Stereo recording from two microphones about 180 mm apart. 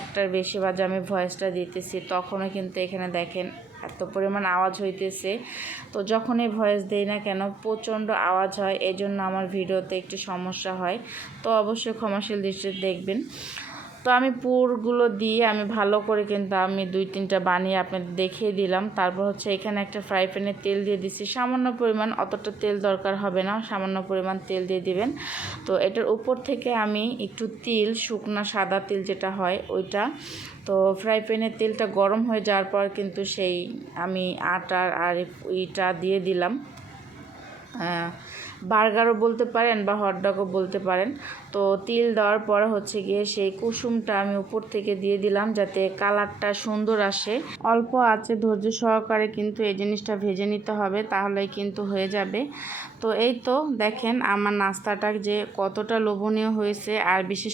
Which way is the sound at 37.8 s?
15° right (ahead or behind).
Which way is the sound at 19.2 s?
10° right (ahead or behind).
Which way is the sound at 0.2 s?
10° right (ahead or behind).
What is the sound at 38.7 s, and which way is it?
Speech, 15° right (ahead or behind).